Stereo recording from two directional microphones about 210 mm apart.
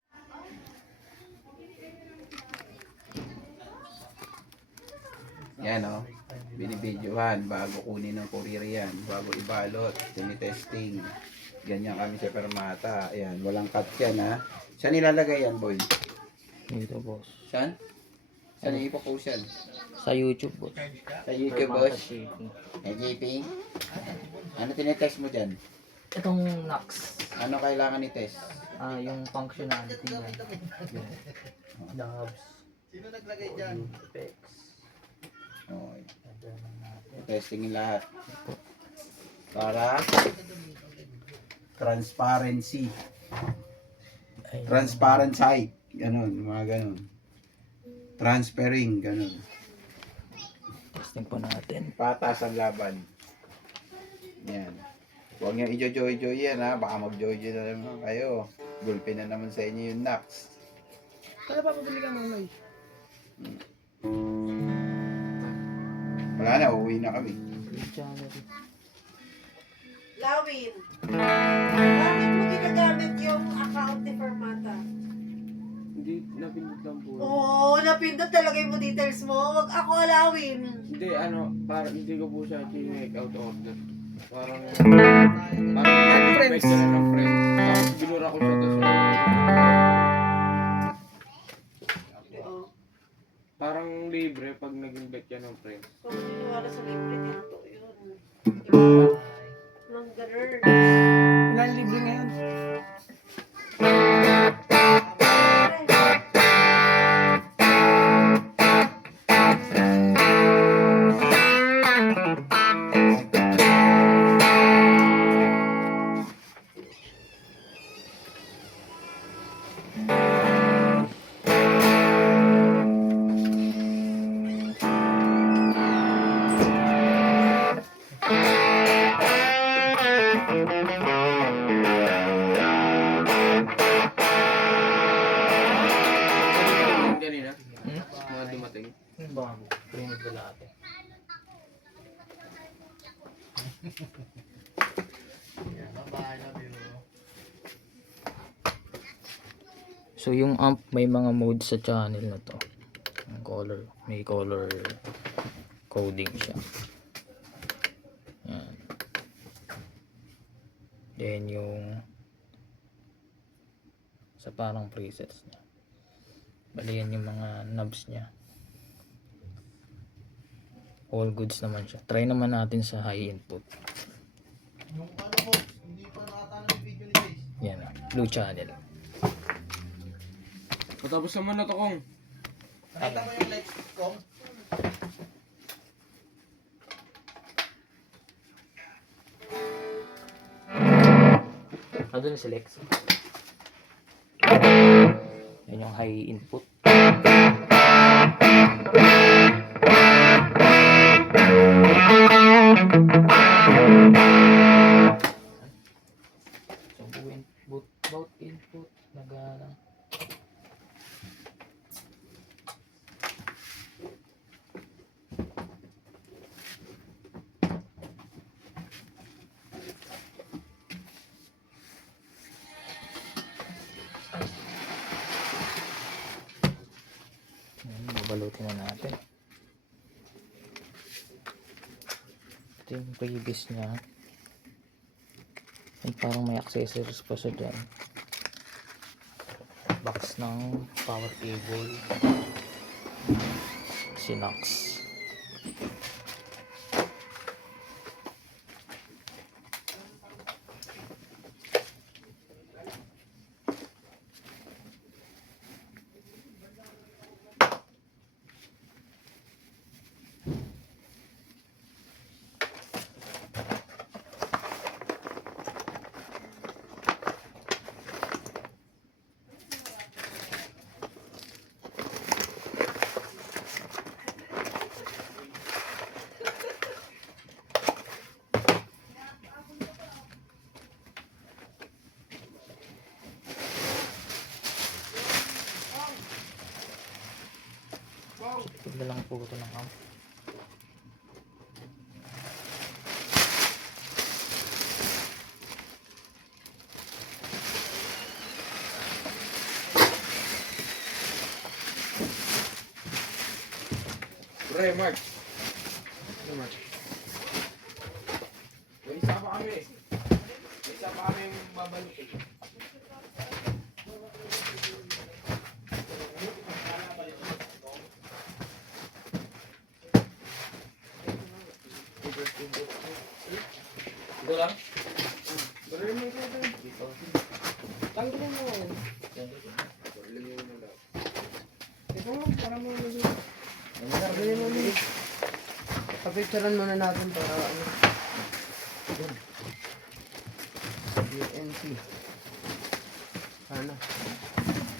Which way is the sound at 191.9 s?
10° left (ahead or behind).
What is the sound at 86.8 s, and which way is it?
Music, 5° left (ahead or behind).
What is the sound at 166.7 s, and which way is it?
Speech, 30° left (ahead or behind).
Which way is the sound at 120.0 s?
5° left (ahead or behind).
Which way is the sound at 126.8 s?
Centre (ahead or behind).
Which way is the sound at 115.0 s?
5° left (ahead or behind).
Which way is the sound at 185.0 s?
55° left (ahead or behind).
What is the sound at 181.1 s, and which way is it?
Speech, 50° right (ahead or behind).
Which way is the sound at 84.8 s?
5° left (ahead or behind).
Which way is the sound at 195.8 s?
25° left (ahead or behind).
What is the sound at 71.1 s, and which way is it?
Music, centre (ahead or behind).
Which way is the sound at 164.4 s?
25° left (ahead or behind).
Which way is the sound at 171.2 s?
25° left (ahead or behind).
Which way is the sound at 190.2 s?
5° left (ahead or behind).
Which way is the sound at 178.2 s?
30° left (ahead or behind).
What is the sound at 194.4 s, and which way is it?
Music, 5° left (ahead or behind).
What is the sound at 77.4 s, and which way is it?
Speech, 40° left (ahead or behind).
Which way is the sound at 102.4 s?
Centre (ahead or behind).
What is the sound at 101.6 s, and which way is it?
Music, 55° right (ahead or behind).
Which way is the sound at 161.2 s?
35° left (ahead or behind).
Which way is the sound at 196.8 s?
Centre (ahead or behind).